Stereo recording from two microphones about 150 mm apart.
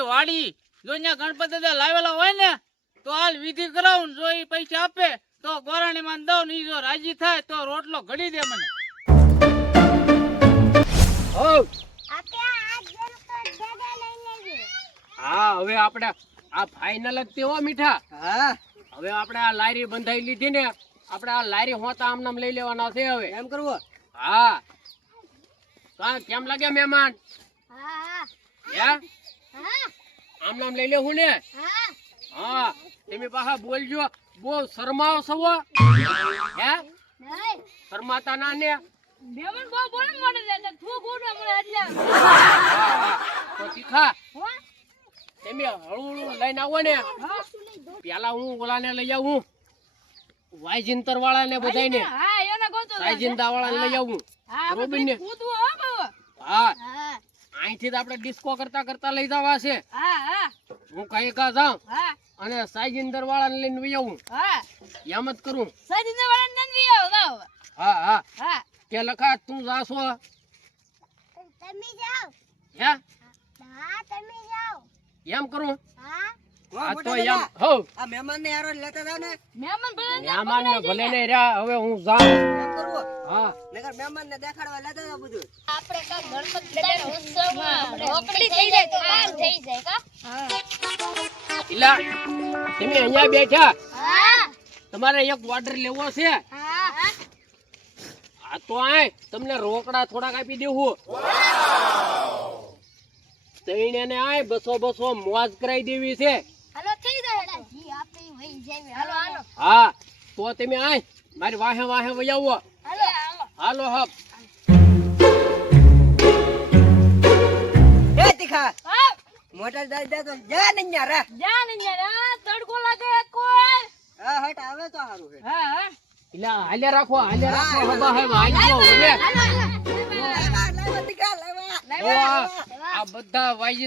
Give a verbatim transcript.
વાડી જો ગણપતિ દાદા લાવેલા હોય ને તો હાલ વિધિ કરાવું, જો એ પૈસા આપે તો ગોરાણી માં દઉં ને જો રાજી થાય તો રોટલો ઘડી દે મને. હા હવે આપણે આ ફાઈનલ જ તેવો મીઠા. હા હવે આપણે આ લારી બંધાઈ લીધી ને, આપણે આ લારી હોતા આમ નામ લઈ લેવાના છે. હવે એમ કરવું? હા કેમ લાગે મહેમાન? આમ નામ લઈ લેવું ને? હા તમે પાછા બોલજો, બહુ શરમાવો છો હે? શરમાતા ના ને? મહેમાન બહુ બોલે મને દે તું ગોડો મને એટલે તો તીખા તમે હળું લઈને આવો ને. પેલા હું ઓલાને લઈ આવું, વાયજિંતર વાળા ને બધાને. હા એને ગોતો વાયજિંતા વાળા લઈ આવું. હા રોબિન ને કૂદવો હો બાબા. હા અહીંથી આપણે ડિસ્કો કરતા કરતા લઈ જવા છે. હા હા હું કઈ કા જાઉં. હા અને સાયજિંદર વાળાને લઈને લઈ આવું. હા એમ જ કરું. સાયજિંદર વાળાને લઈ આવો. હા હા હા કે લખા તું જાશો? તમે જાઓ. હે હા તમે જાઓ. એમ કરું? હા હા તો એમ હો આ મહેમાન ને યાર લેતા જાવ ને. મહેમાન ભલે મહેમાન ને ભલે ને રહ્યા, હવે હું જાઉં. એમ કરું? હા નકર મહેમાન ને દેખાડવા લેતા જાવ બધું. આપણે કા ગણપતિ દાદા ઉત્સવમાં રોકડી થઈ જાય તો કામ થઈ જાય કા. હા ઇલા તમે અહીંયા બેઠા. હા તમારે એક ઓર્ડર લેવો છે. હા આ તો આય તમને રોકડા થોડાક આપી દેવું. તઈને ને આય બસો બસો મોજ કરાઈ દેવી છે. હાલો થઈ જાય જી આપે વઈ જાય. હાલો હાલો હા તો તમે આય મારી વાહે વાહે વઈ આવો. હાલો હાલો હપ એ તીખા. હા મોટર દાદા તો જા નન્યા રે જા નન્યા રે તડકો લાગે કોઈ. હા હટ આવે તો સારું છે. હા હા ઇલા હાલે રાખો હાલે રાખો હબા હે હાલો ઓલે લાવા તીખા લાવા લાવા આ બધા વાઈ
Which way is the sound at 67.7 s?
15° left (ahead or behind).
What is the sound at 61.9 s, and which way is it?
Speech, 40° left (ahead or behind).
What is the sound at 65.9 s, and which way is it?
A woman's voice, 40° left (ahead or behind).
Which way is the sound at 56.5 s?
25° left (ahead or behind).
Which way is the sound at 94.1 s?
10° left (ahead or behind).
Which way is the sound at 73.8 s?
15° left (ahead or behind).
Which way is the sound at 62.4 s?
25° left (ahead or behind).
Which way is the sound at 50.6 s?
50° left (ahead or behind).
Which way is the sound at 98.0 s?
Centre (ahead or behind).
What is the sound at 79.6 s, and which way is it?
A woman's voice, 30° left (ahead or behind).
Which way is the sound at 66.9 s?
40° left (ahead or behind).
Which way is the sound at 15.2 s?
15° left (ahead or behind).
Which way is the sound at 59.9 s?
45° left (ahead or behind).